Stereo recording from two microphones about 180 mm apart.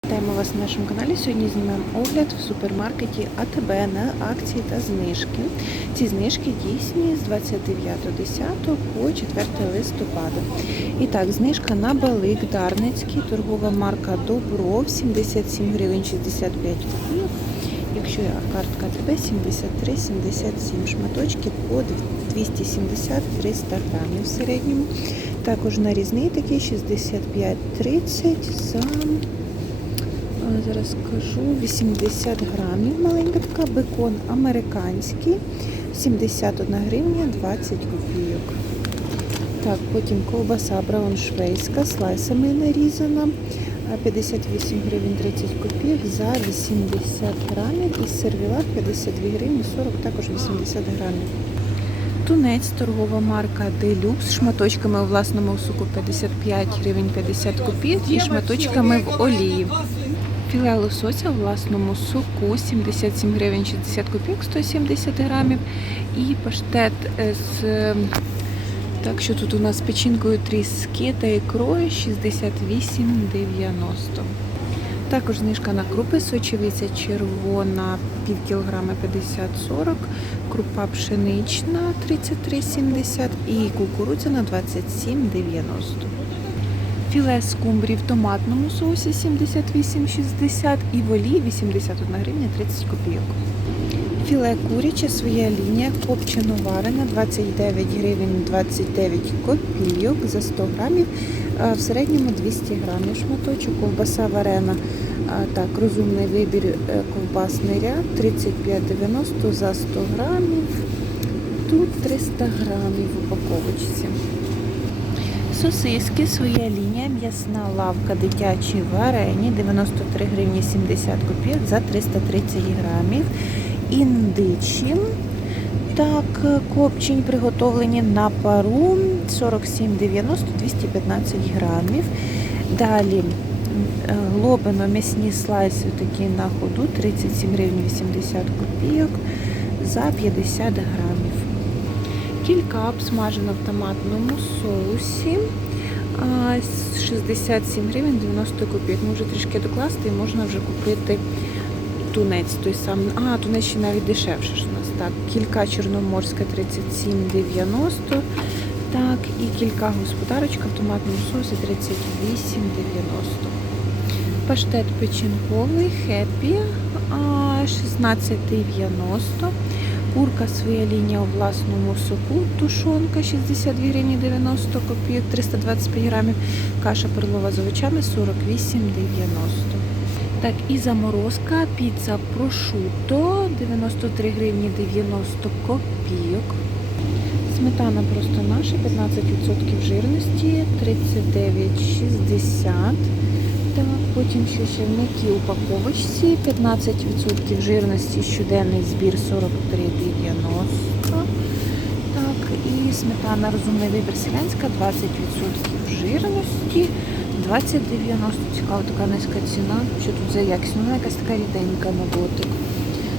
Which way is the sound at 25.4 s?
15° right (ahead or behind).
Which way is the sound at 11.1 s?
10° right (ahead or behind).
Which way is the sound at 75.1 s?
5° right (ahead or behind).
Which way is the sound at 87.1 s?
10° right (ahead or behind).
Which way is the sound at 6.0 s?
10° right (ahead or behind).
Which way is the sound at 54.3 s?
10° right (ahead or behind).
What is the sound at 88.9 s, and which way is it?
Speech, 30° right (ahead or behind).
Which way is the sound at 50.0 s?
15° right (ahead or behind).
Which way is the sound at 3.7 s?
10° right (ahead or behind).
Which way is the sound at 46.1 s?
20° right (ahead or behind).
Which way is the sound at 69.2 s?
Centre (ahead or behind).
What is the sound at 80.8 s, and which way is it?
Speech, 5° right (ahead or behind).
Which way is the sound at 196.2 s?
20° right (ahead or behind).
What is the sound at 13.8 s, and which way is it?
Speech, centre (ahead or behind).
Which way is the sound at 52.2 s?
5° right (ahead or behind).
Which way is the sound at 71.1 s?
5° right (ahead or behind).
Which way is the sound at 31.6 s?
20° right (ahead or behind).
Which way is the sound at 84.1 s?
Centre (ahead or behind).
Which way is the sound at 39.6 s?
20° right (ahead or behind).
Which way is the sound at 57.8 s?
5° right (ahead or behind).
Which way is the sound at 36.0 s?
20° right (ahead or behind).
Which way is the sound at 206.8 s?
10° right (ahead or behind).